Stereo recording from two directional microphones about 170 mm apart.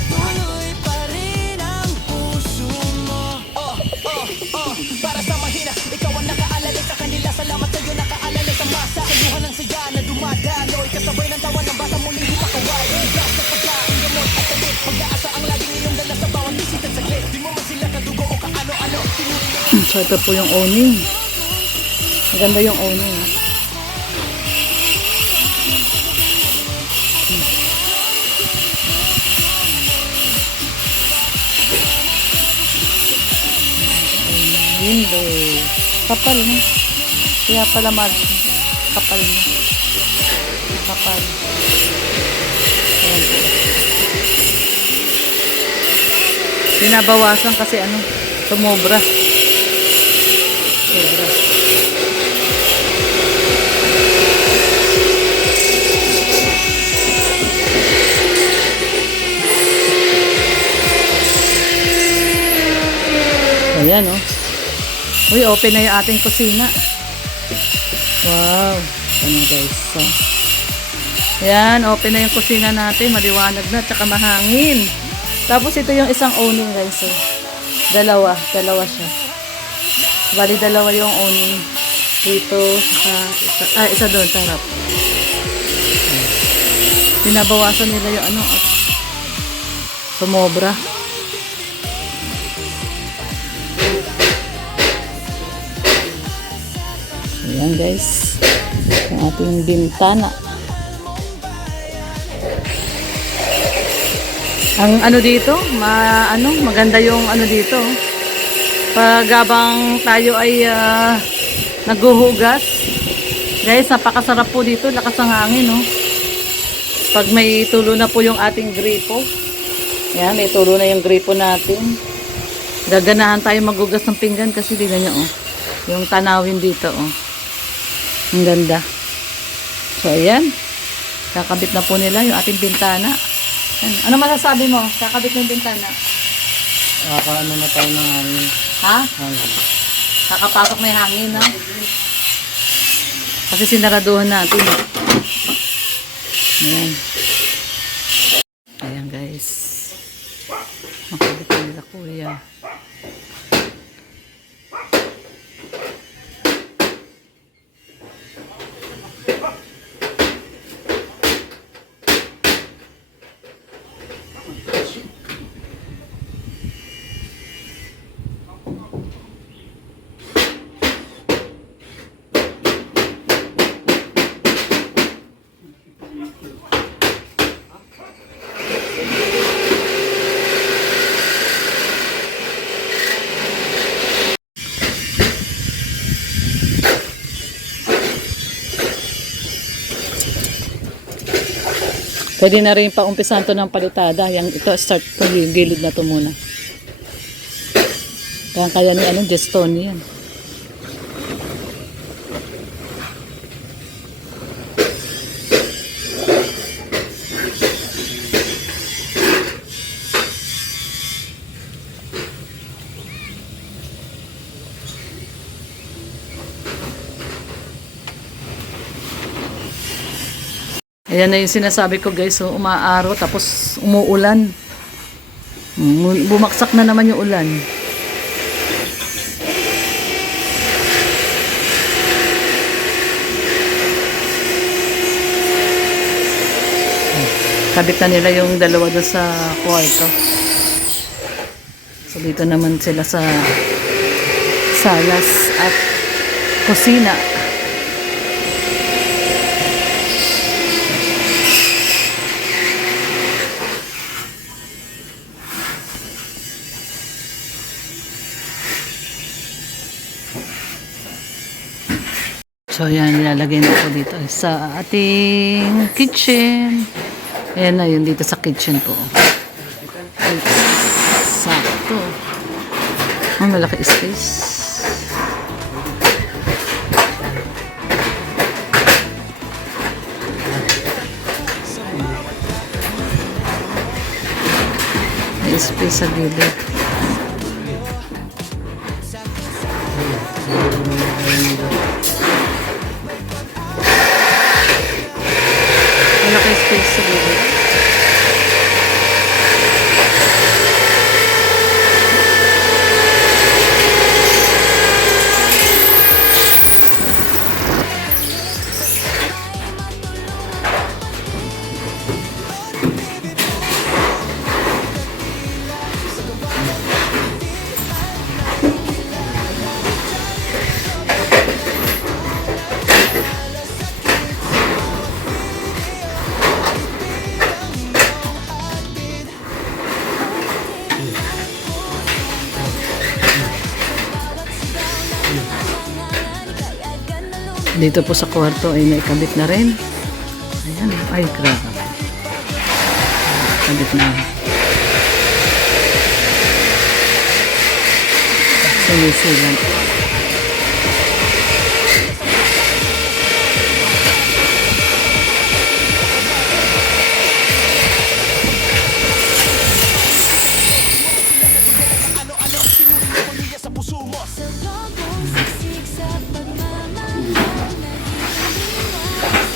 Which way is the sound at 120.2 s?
5° left (ahead or behind).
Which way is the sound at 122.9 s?
Centre (ahead or behind).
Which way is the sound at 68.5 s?
40° right (ahead or behind).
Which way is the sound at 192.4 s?
35° right (ahead or behind).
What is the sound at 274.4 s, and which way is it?
Music, 20° right (ahead or behind).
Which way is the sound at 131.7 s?
Centre (ahead or behind).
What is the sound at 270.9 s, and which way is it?
Vehicle, 25° right (ahead or behind).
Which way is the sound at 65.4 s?
10° right (ahead or behind).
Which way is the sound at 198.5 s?
40° right (ahead or behind).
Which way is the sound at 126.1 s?
5° left (ahead or behind).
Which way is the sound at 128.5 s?
5° right (ahead or behind).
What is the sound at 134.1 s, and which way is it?
Speech, 15° left (ahead or behind).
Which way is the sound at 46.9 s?
5° right (ahead or behind).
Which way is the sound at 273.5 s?
20° right (ahead or behind).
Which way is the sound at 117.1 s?
5° right (ahead or behind).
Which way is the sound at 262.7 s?
5° right (ahead or behind).